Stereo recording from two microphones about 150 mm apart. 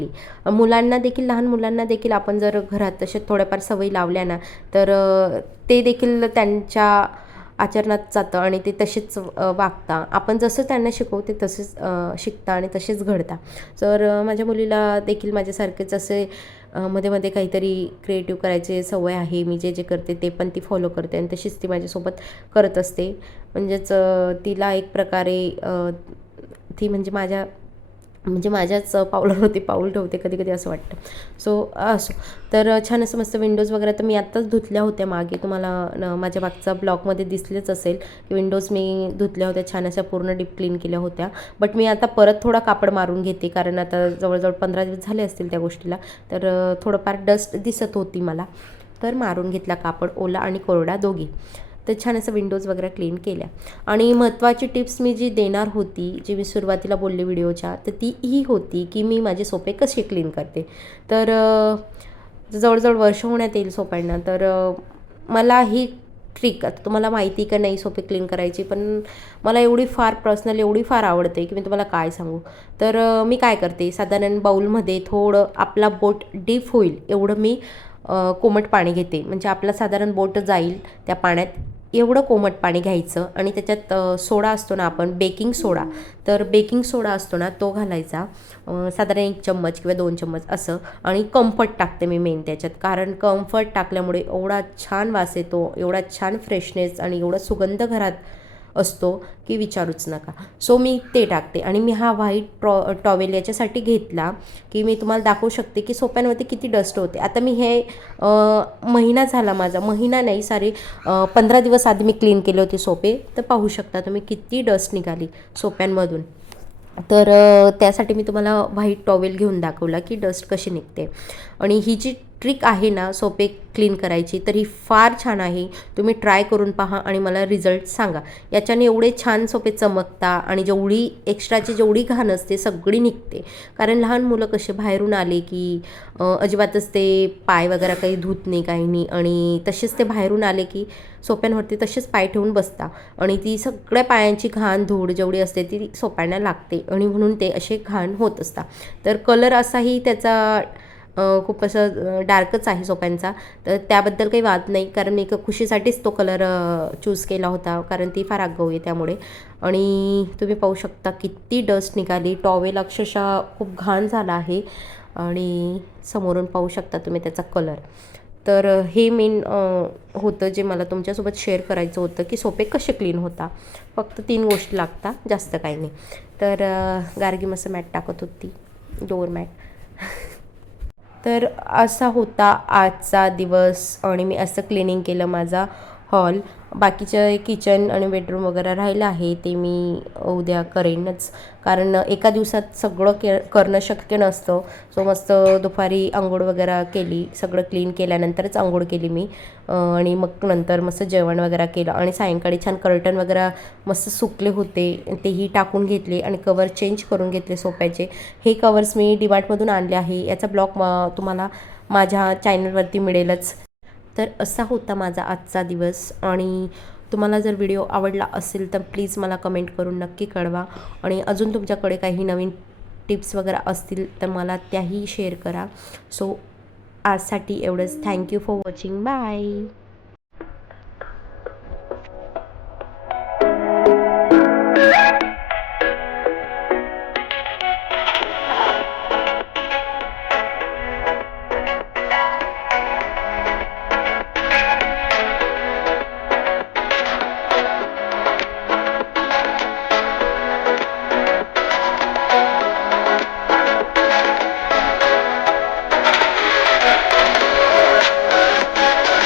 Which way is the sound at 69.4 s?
5° right (ahead or behind).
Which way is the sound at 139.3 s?
30° right (ahead or behind).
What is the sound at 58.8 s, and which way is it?
Speech, 25° right (ahead or behind).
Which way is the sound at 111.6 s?
35° right (ahead or behind).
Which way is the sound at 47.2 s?
10° right (ahead or behind).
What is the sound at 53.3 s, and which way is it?
Speech, 15° right (ahead or behind).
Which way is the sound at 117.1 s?
30° right (ahead or behind).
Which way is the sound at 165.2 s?
20° right (ahead or behind).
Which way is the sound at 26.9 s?
20° right (ahead or behind).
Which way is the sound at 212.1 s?
15° right (ahead or behind).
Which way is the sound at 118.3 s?
10° right (ahead or behind).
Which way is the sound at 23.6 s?
15° right (ahead or behind).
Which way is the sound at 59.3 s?
15° right (ahead or behind).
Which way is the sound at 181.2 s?
10° right (ahead or behind).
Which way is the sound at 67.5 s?
25° right (ahead or behind).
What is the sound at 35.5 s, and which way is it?
A woman's voice, 10° right (ahead or behind).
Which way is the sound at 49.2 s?
10° right (ahead or behind).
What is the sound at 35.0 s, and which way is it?
A woman's voice, 20° right (ahead or behind).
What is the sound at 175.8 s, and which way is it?
A woman's voice, 20° right (ahead or behind).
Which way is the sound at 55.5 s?
10° right (ahead or behind).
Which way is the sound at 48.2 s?
25° right (ahead or behind).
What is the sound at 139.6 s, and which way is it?
A woman's voice, 10° right (ahead or behind).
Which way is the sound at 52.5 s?
Centre (ahead or behind).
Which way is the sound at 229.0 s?
15° right (ahead or behind).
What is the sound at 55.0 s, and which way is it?
Speech, 20° right (ahead or behind).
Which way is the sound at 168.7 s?
5° right (ahead or behind).